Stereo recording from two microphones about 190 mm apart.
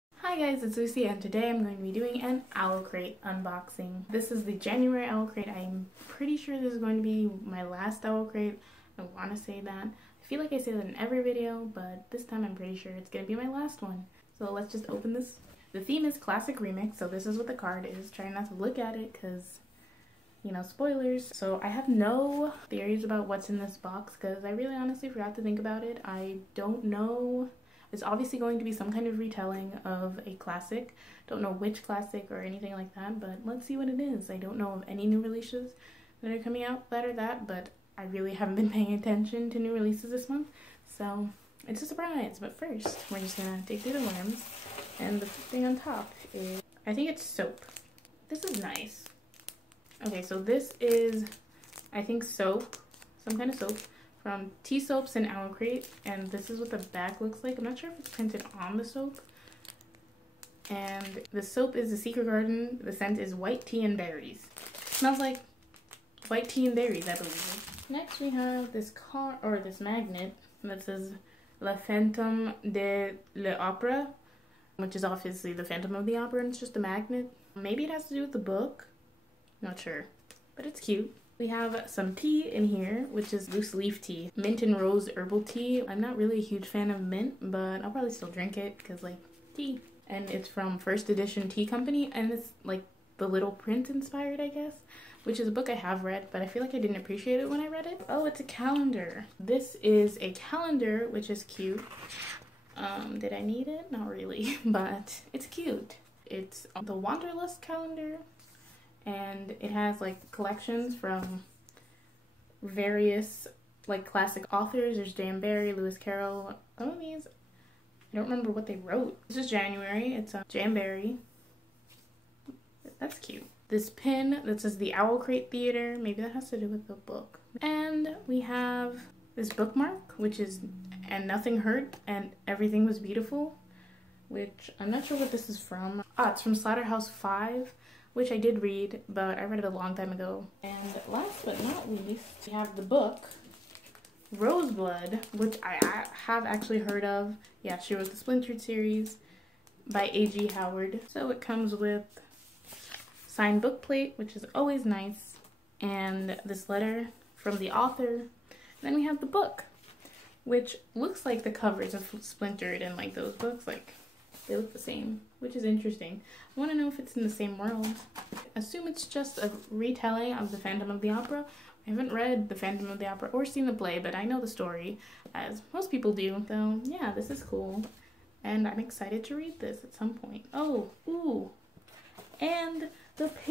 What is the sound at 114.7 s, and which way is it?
Speech, 10° left (ahead or behind).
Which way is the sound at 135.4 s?
15° left (ahead or behind).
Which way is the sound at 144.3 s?
Centre (ahead or behind).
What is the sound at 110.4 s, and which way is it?
Speech, 15° left (ahead or behind).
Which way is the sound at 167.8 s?
20° right (ahead or behind).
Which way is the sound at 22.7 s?
10° right (ahead or behind).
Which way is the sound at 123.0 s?
5° left (ahead or behind).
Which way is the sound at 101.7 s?
15° right (ahead or behind).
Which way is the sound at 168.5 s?
Centre (ahead or behind).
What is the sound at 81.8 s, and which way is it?
Speech, 5° right (ahead or behind).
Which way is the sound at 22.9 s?
5° right (ahead or behind).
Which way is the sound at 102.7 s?
Centre (ahead or behind).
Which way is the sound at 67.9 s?
25° left (ahead or behind).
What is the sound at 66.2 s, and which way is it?
Speech, centre (ahead or behind).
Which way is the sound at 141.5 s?
30° left (ahead or behind).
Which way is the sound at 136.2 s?
5° right (ahead or behind).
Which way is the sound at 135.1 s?
30° left (ahead or behind).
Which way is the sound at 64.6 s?
10° left (ahead or behind).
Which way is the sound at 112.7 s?
5° left (ahead or behind).